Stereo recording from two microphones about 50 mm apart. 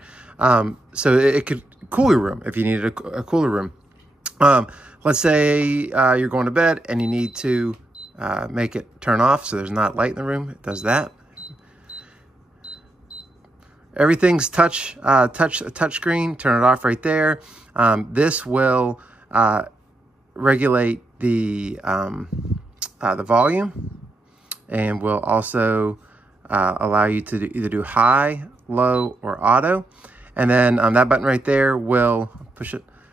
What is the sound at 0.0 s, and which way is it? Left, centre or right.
Speech, right.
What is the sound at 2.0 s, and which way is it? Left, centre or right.
Speech, centre.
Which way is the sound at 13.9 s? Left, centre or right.
Right.